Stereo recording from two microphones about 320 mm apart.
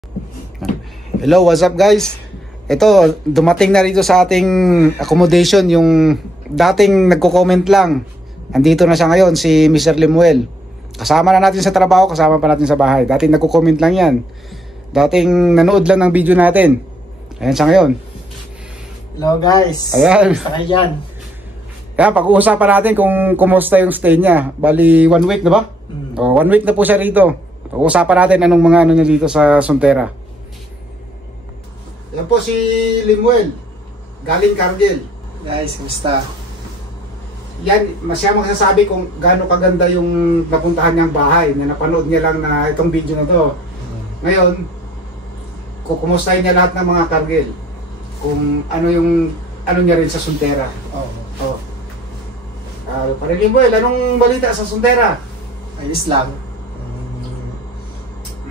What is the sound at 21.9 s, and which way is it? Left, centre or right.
Speech, centre.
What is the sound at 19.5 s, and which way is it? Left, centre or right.
Speech, centre.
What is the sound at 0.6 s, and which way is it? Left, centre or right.
Speech, centre.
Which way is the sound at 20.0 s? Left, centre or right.
Centre.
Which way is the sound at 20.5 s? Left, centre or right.
Centre.